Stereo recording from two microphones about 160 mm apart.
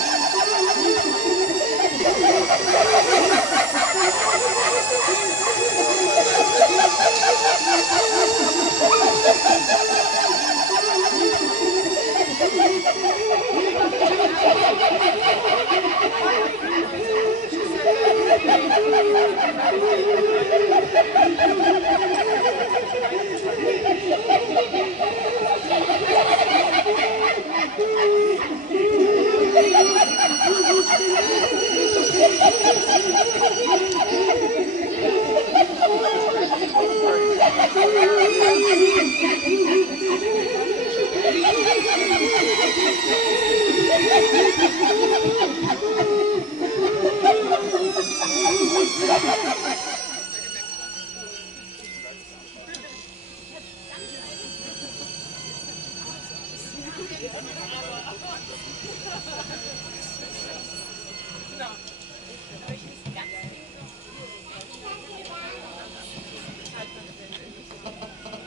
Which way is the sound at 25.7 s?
45° right (ahead or behind).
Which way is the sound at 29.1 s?
55° right (ahead or behind).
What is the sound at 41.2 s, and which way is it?
Music, 50° right (ahead or behind).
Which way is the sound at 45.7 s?
45° right (ahead or behind).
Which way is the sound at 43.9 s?
60° right (ahead or behind).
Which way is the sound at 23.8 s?
50° right (ahead or behind).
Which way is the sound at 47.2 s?
10° right (ahead or behind).